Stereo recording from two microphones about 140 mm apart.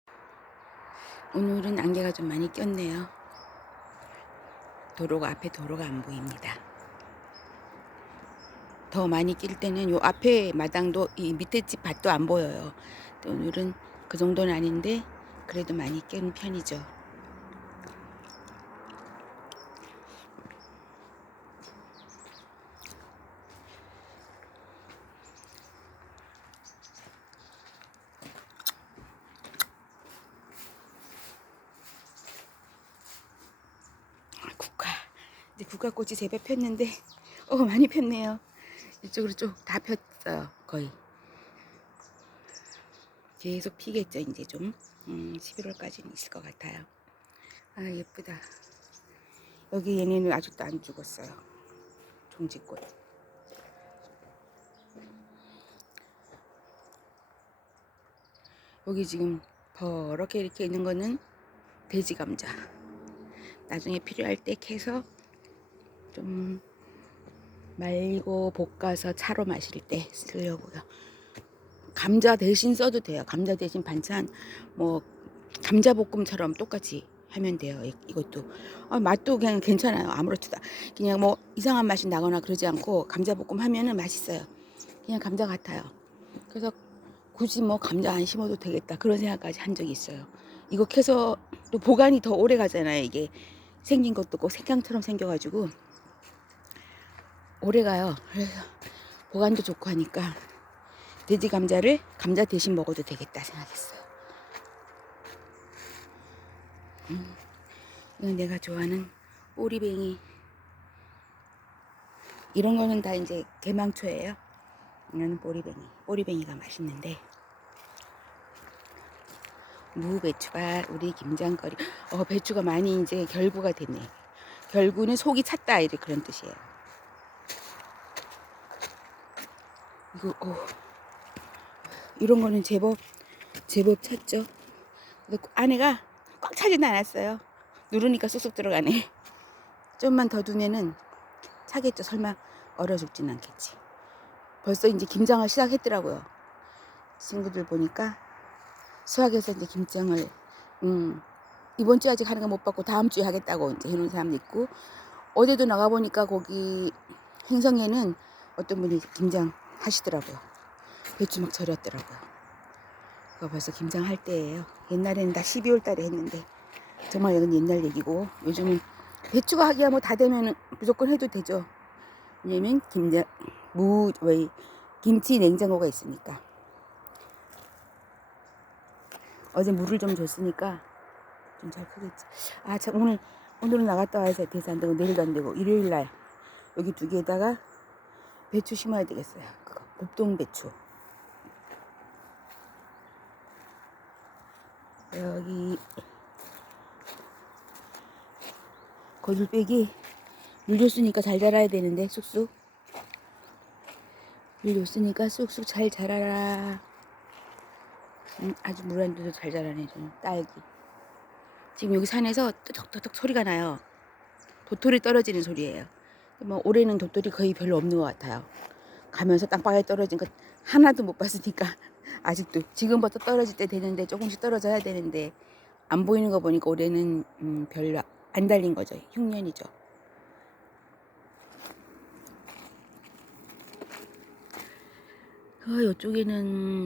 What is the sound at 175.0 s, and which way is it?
Speech, 20° right (ahead or behind).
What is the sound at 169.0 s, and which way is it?
Speech, 25° right (ahead or behind).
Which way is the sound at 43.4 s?
50° right (ahead or behind).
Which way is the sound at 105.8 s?
90° left.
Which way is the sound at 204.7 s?
30° right (ahead or behind).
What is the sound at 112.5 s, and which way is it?
Speech, 55° right (ahead or behind).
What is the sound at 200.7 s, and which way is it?
Speech, 40° right (ahead or behind).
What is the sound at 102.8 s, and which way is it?
Speech, 20° right (ahead or behind).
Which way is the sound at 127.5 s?
90° left.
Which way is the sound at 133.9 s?
85° right.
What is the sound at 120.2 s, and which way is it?
Speech, 15° right (ahead or behind).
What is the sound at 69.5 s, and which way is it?
Speech, 35° right (ahead or behind).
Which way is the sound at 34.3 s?
5° right (ahead or behind).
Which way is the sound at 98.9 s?
35° right (ahead or behind).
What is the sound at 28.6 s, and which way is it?
Scissors, 20° right (ahead or behind).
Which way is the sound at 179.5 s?
15° right (ahead or behind).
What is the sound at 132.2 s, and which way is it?
Speech, 45° right (ahead or behind).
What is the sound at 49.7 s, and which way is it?
Speech, 50° right (ahead or behind).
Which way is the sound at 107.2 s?
35° right (ahead or behind).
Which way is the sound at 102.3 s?
30° right (ahead or behind).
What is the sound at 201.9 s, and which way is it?
Speech, 30° right (ahead or behind).